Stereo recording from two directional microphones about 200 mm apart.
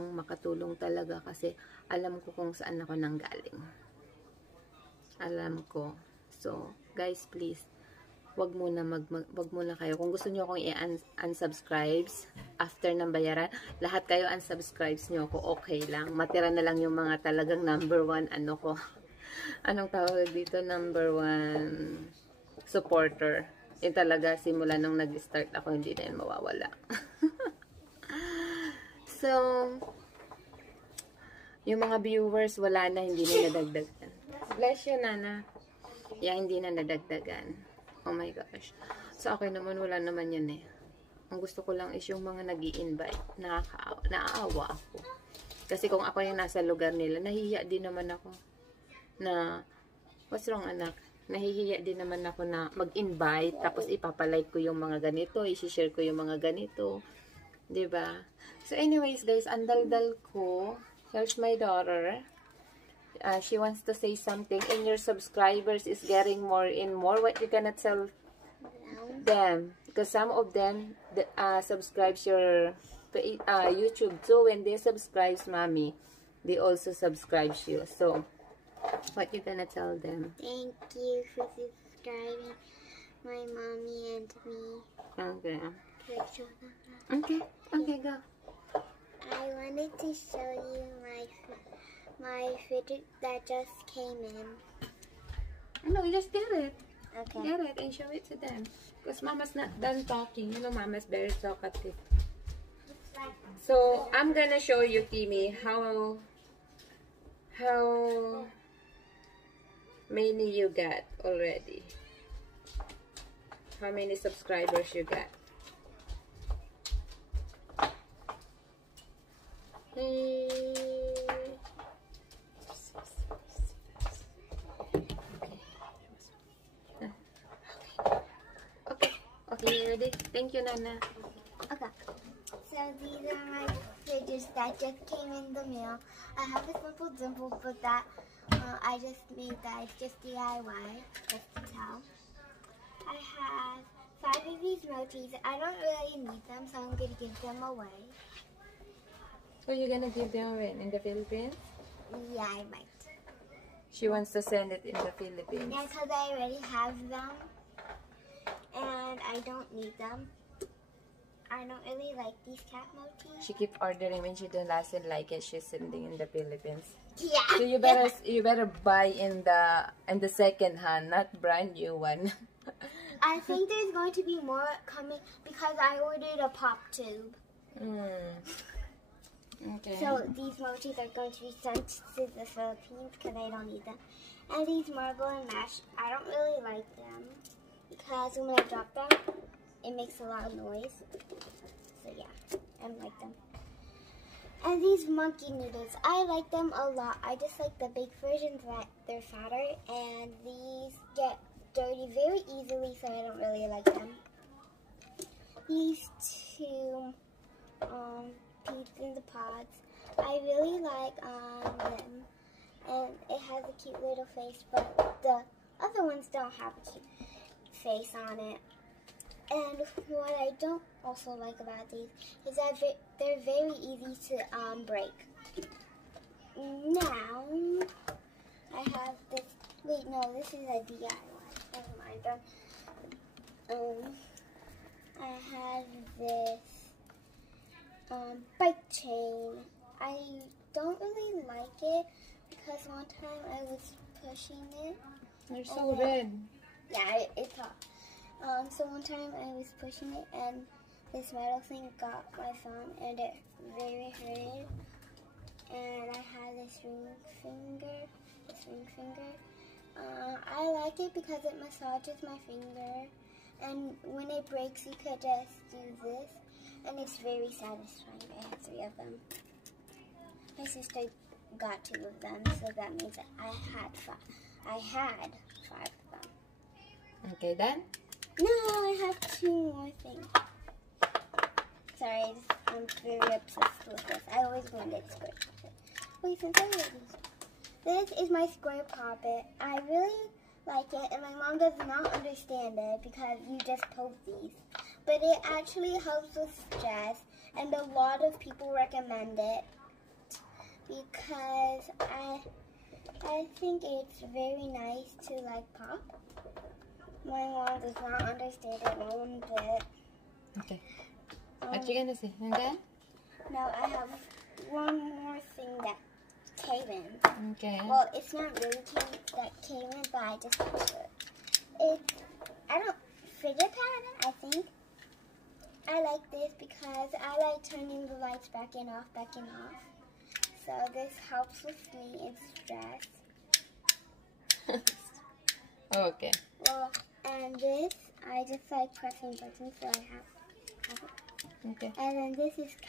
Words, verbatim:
makatulong talaga kasi alam ko kung saan ako nanggaling. Alam ko. So, guys, please, wag muna mag, mag wag muna kayo. Kung gusto niyo akong i-unsubscribes after ng bayaran, lahat kayo unsubscribes niyo ako, okay lang. Matira na lang yung mga talagang number one, ano ko. Anong tawag dito? Number one supporter. Yung talaga, simula nung nag-start ako, hindi na yun mawawala. So, yung mga viewers, wala na, hindi na nadagdagan. Bless you, Nana. Yan, hindi na nadagdagan. Oh my gosh. So, okay naman, wala naman yun eh. Ang gusto ko lang is yung mga nag-i-invite. Naaawa ako. Kasi kung ako yung nasa lugar nila, nahihiya din naman ako. Na, what's wrong, anak? Nahihiya din naman ako na mag-invite, tapos ipapalike ko yung mga ganito, i-share ko yung mga ganito. Diba? So, anyways, guys, ang daldal ko. Here's my daughter. Uh, she wants to say something. And your subscribers is getting more and more. What you gonna tell them? Because some of them uh, subscribes your uh, YouTube too. When they subscribe, mommy, they also subscribe you. So, what you gonna tell them? Thank you for subscribing my mommy and me. Okay. Okay. Okay, go. I wanted to show you my my fidget that just came in. No, just get it. Okay. Get it and show it to them. Because Mama's not done talking. You know, Mama's very talkative. So, I'm gonna show you, Kimi, how how many you got already. How many subscribers you got. Okay, ready? Thank you, Nana. Okay. So these are my fidgets that just came in the mail. I have a simple dimple, but that uh, I just made that. It's just D I Y, just to tell. I have five of these mochis. I don't really need them, so I'm gonna give them away. So you're gonna give them away in the Philippines? Yeah, I might. She wants to send it in the Philippines. Yeah, because I already have them. And I don't need them. I don't really like these cat mochis. She keep ordering when she doesn't like it. She's sending in the Philippines. Yeah. So you better you better buy in the in the second hand, not brand new one. I think there's going to be more coming because I ordered a pop tube. Mm. Okay. So these mochis are going to be sent to the Philippines because I don't need them. And these marble and mash, I don't really like them because when I drop them, it makes a lot of noise. So yeah, I don't like them. And these monkey noodles, I like them a lot. I just like the baked versions that they're fatter, and these get dirty very easily, so I don't really like them. These two um, pizza in the pods, I really like um, them, and it has a cute little face, but the other ones don't have a cute face on it. And what I don't also like about these is that they're very easy to um, break. Now, I have this, wait, no, this is a D I Y, never mind. Um, I have this um, bike chain. I don't really like it because one time I was pushing it. They're so red. Yeah, it, it's hot. Um, so one time I was pushing it and this metal thing got my thumb and it very hurted. And I have this ring finger, this ring finger. Uh, I like it because it massages my finger. And when it breaks, you could just do this. And it's very satisfying. I have three of them. My sister got two of them, so that means that I had five. I had five of them. Okay, done? No, I have two more things. Sorry, I just, I'm very obsessed with this. I always wanted Square Poppet. Wait, since I already This is my Square Poppet. I really like it, and my mom does not understand it because you just poke these. But it actually helps with stress, and a lot of people recommend it because I, I think it's very nice to like pop. My mom does not understand it one bit. Okay. Um, what you gonna say? Okay? Now I have one more thing that came in. Okay. Well, it's not really came, that came in, but I just put it. It's, I don't, fidget pad, I think. I like this because I like turning the lights back and off, back and off. So this helps with me in stress. Okay. Well, and this, I just like pressing buttons, so I have, have it. Okay. And then this is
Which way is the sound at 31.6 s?
Centre (ahead or behind).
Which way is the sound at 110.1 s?
5° left (ahead or behind).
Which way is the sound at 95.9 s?
10° left (ahead or behind).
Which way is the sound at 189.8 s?
25° left (ahead or behind).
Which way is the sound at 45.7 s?
Centre (ahead or behind).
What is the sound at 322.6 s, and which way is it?
A child's voice, 15° left (ahead or behind).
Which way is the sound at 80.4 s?
Centre (ahead or behind).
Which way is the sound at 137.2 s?
10° left (ahead or behind).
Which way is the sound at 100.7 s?
5° left (ahead or behind).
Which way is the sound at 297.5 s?
15° left (ahead or behind).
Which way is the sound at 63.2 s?
10° left (ahead or behind).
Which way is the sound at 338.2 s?
10° left (ahead or behind).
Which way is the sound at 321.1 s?
20° left (ahead or behind).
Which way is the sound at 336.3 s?
15° left (ahead or behind).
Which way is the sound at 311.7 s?
40° left (ahead or behind).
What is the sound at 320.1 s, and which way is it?
Speech, 20° left (ahead or behind).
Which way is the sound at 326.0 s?
10° left (ahead or behind).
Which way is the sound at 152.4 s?
15° left (ahead or behind).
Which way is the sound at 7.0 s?
Centre (ahead or behind).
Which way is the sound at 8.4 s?
5° left (ahead or behind).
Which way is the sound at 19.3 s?
5° left (ahead or behind).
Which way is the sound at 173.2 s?
10° left (ahead or behind).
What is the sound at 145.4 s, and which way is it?
A child's voice, 15° left (ahead or behind).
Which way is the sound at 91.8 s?
5° right (ahead or behind).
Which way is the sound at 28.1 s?
Centre (ahead or behind).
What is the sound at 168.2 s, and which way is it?
Speech, 25° left (ahead or behind).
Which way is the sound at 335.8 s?
35° left (ahead or behind).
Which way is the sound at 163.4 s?
10° left (ahead or behind).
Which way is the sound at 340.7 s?
15° left (ahead or behind).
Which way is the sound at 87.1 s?
10° left (ahead or behind).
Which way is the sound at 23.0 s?
10° left (ahead or behind).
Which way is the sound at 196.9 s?
10° left (ahead or behind).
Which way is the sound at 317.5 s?
40° left (ahead or behind).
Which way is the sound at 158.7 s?
10° left (ahead or behind).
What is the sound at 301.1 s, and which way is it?
Child singing, 15° left (ahead or behind).